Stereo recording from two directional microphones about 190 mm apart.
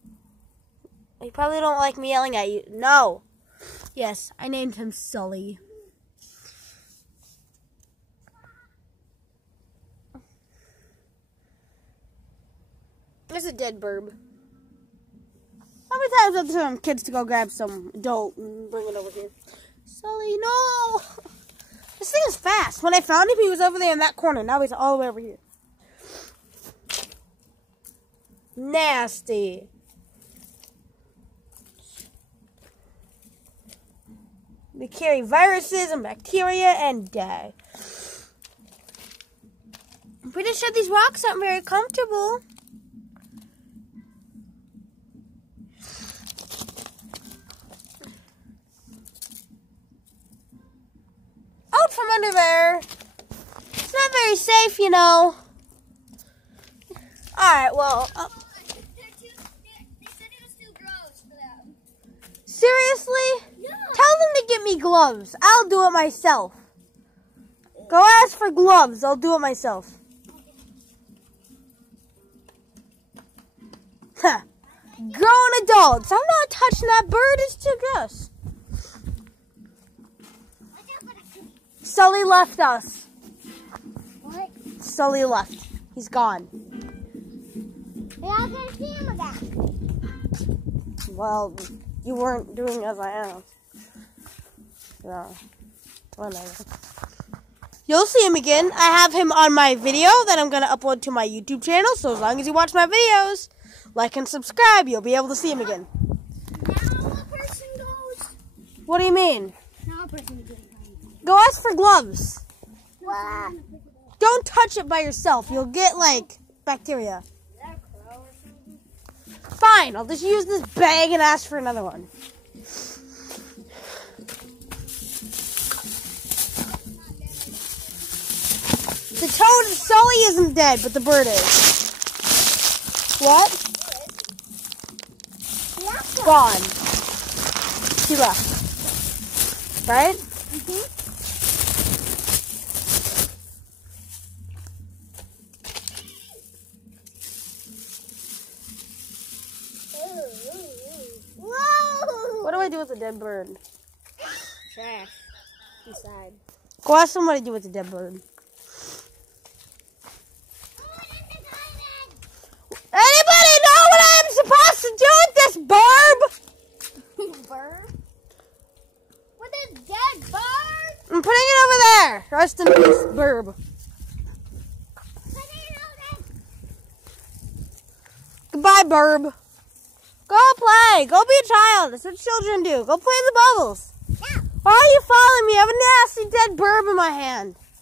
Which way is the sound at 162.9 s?
Centre (ahead or behind).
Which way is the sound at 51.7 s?
Centre (ahead or behind).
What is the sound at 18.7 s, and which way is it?
Speech, 30° right (ahead or behind).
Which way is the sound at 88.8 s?
20° right (ahead or behind).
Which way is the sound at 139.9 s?
Centre (ahead or behind).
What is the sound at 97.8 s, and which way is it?
Speech, 5° left (ahead or behind).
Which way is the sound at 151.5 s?
5° right (ahead or behind).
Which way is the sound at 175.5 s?
35° right (ahead or behind).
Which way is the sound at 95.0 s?
Centre (ahead or behind).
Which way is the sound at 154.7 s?
40° left (ahead or behind).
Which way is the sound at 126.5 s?
25° left (ahead or behind).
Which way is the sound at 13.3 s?
15° right (ahead or behind).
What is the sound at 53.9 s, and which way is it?
A child's voice, centre (ahead or behind).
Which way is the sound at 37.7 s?
5° right (ahead or behind).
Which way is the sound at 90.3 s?
20° right (ahead or behind).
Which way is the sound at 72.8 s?
35° left (ahead or behind).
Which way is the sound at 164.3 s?
5° left (ahead or behind).